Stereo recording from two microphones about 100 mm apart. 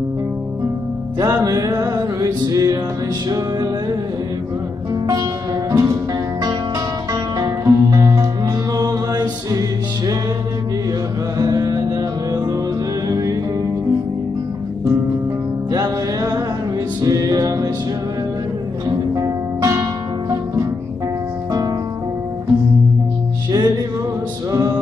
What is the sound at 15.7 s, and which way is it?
Music, 40° right (ahead or behind).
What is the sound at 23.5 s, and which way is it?
Music, 45° right (ahead or behind).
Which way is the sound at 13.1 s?
35° right (ahead or behind).